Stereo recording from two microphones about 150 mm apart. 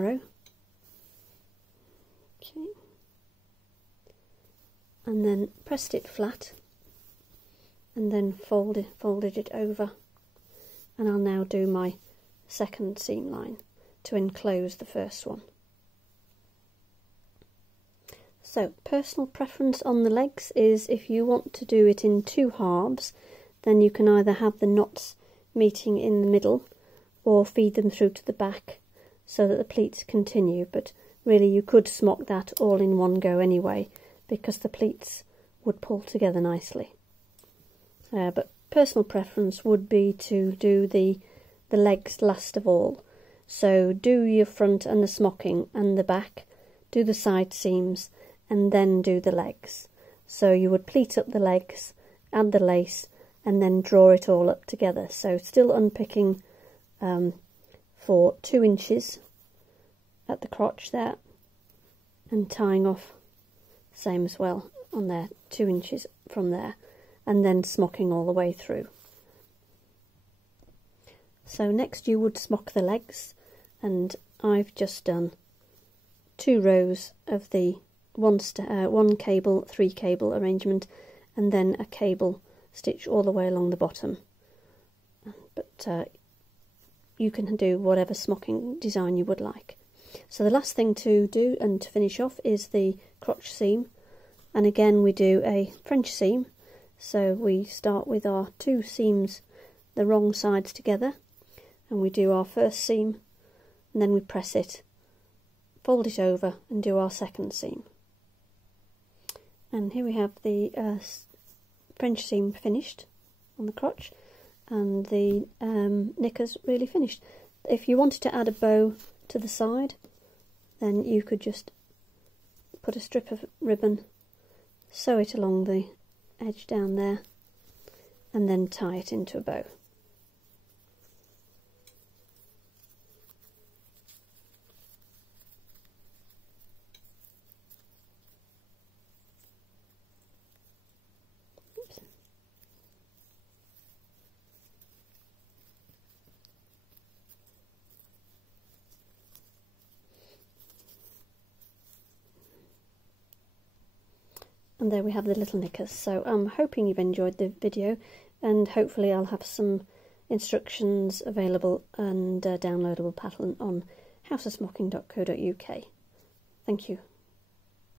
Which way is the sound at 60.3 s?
Centre (ahead or behind).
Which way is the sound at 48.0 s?
5° right (ahead or behind).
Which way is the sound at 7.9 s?
Centre (ahead or behind).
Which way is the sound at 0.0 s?
5° left (ahead or behind).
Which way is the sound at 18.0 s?
10° left (ahead or behind).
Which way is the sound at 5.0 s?
Centre (ahead or behind).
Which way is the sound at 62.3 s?
10° right (ahead or behind).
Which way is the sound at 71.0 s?
10° left (ahead or behind).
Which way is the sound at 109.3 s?
Centre (ahead or behind).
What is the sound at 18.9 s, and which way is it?
Speech, centre (ahead or behind).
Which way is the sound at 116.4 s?
15° left (ahead or behind).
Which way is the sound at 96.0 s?
Centre (ahead or behind).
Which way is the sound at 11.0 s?
5° right (ahead or behind).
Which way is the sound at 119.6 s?
20° left (ahead or behind).